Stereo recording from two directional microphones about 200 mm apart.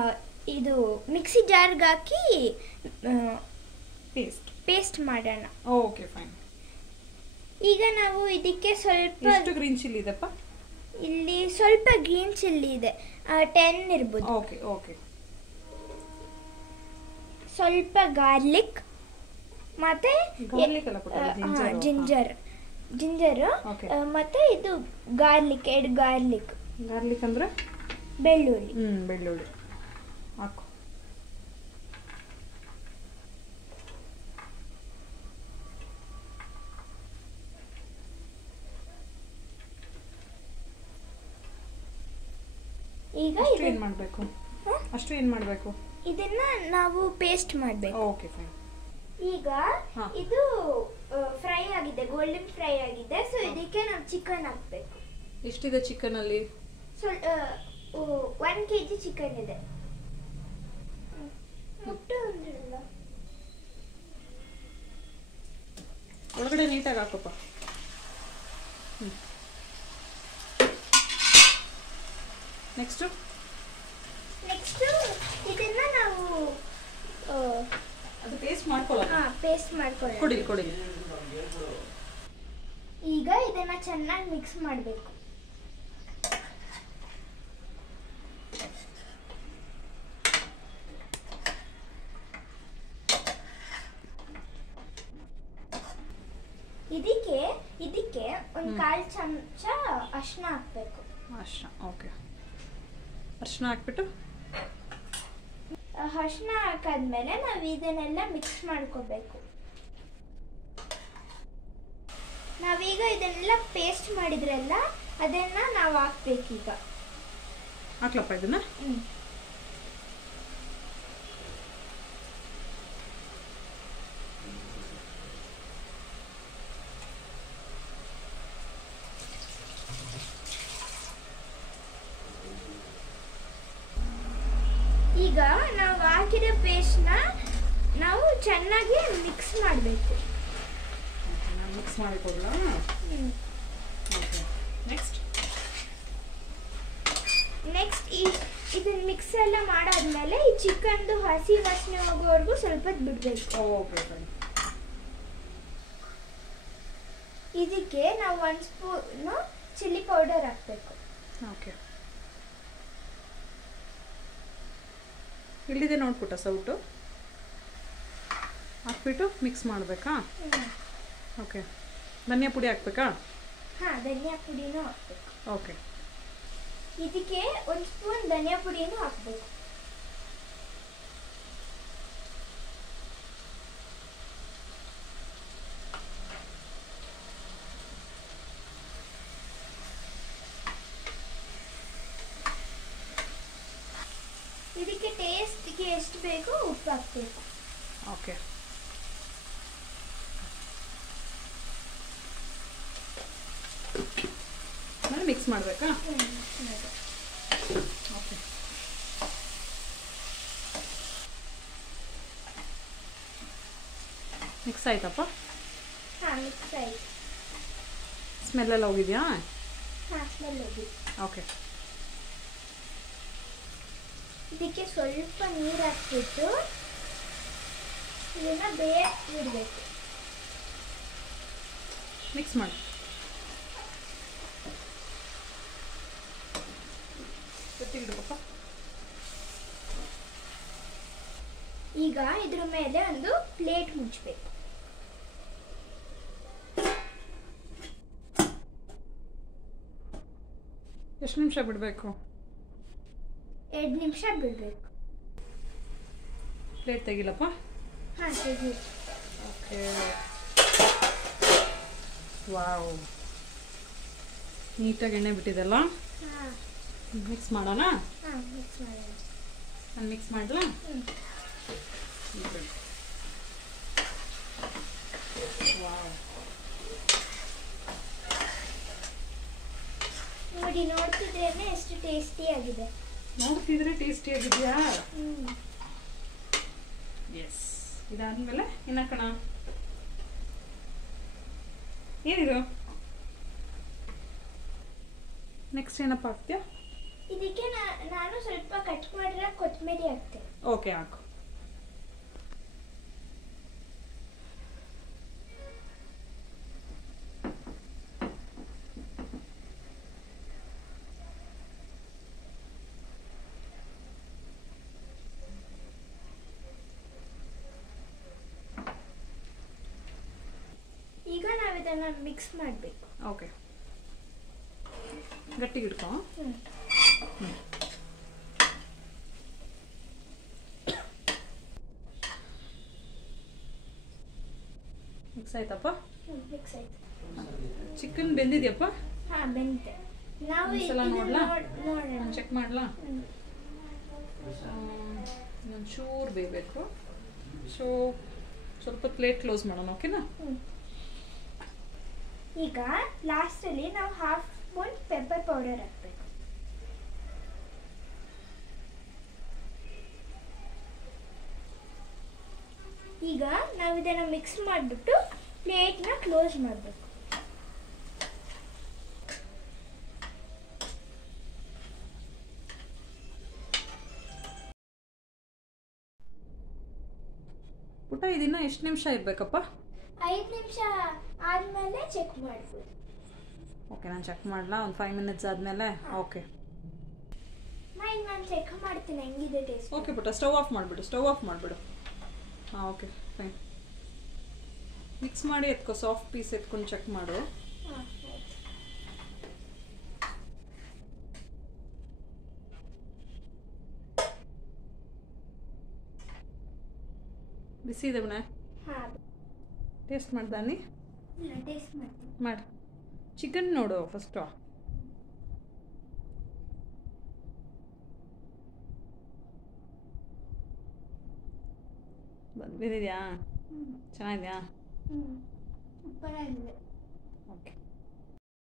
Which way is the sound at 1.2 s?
50° right (ahead or behind).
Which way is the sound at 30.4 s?
20° left (ahead or behind).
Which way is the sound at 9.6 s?
10° left (ahead or behind).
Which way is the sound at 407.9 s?
Centre (ahead or behind).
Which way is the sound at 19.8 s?
45° right (ahead or behind).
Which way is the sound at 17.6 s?
35° right (ahead or behind).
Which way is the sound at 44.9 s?
10° left (ahead or behind).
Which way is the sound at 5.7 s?
10° left (ahead or behind).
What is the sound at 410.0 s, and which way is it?
A woman's voice, 5° right (ahead or behind).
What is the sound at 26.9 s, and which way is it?
Speech, 20° left (ahead or behind).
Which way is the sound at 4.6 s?
50° right (ahead or behind).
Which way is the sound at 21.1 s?
30° right (ahead or behind).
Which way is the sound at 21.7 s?
45° right (ahead or behind).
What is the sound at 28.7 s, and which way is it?
Speech, 15° left (ahead or behind).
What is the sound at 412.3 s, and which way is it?
A woman's voice, 5° left (ahead or behind).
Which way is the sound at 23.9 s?
30° right (ahead or behind).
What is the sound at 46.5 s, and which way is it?
Child singing, 50° right (ahead or behind).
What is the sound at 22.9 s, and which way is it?
A woman's voice, 35° right (ahead or behind).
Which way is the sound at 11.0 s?
50° right (ahead or behind).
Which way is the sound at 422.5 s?
Centre (ahead or behind).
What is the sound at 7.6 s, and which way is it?
A woman's voice, 50° right (ahead or behind).